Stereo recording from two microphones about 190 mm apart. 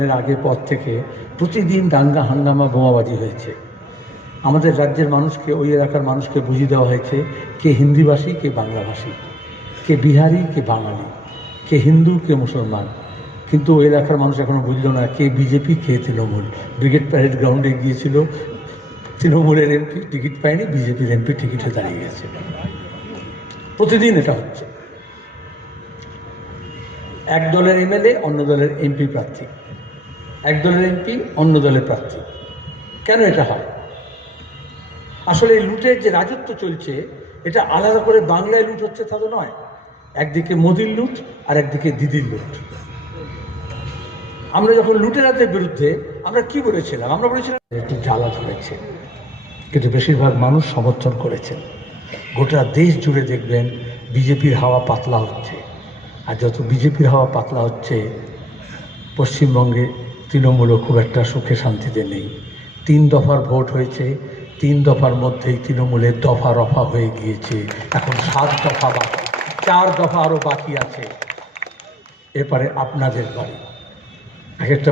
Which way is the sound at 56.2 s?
35° left (ahead or behind).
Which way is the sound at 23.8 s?
40° left (ahead or behind).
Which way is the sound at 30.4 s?
35° left (ahead or behind).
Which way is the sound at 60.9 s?
35° left (ahead or behind).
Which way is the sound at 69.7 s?
30° left (ahead or behind).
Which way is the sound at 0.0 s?
40° left (ahead or behind).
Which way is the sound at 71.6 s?
35° right (ahead or behind).